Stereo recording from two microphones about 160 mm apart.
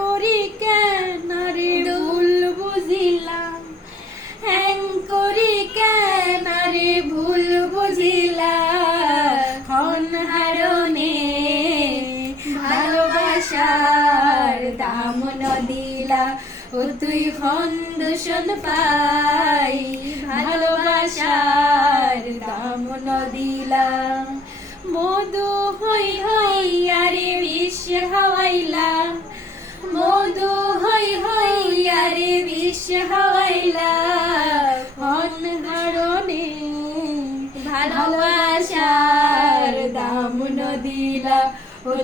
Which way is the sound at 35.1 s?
15° right (ahead or behind).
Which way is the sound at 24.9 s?
20° right (ahead or behind).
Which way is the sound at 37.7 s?
15° right (ahead or behind).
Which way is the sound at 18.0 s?
15° right (ahead or behind).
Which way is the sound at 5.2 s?
20° right (ahead or behind).